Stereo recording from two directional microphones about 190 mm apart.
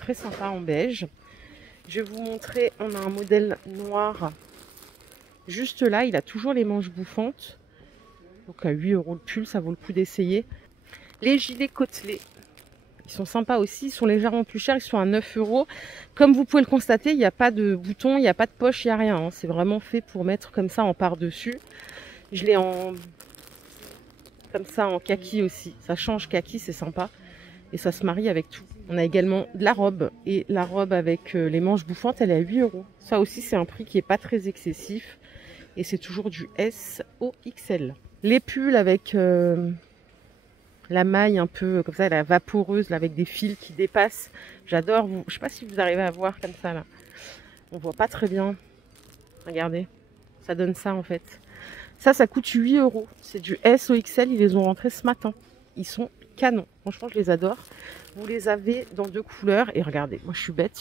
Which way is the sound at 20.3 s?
10° right (ahead or behind).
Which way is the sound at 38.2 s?
15° right (ahead or behind).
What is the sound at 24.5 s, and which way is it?
A man's voice, 10° right (ahead or behind).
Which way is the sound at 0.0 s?
5° right (ahead or behind).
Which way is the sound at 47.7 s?
25° right (ahead or behind).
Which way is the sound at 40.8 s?
15° right (ahead or behind).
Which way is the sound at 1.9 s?
15° right (ahead or behind).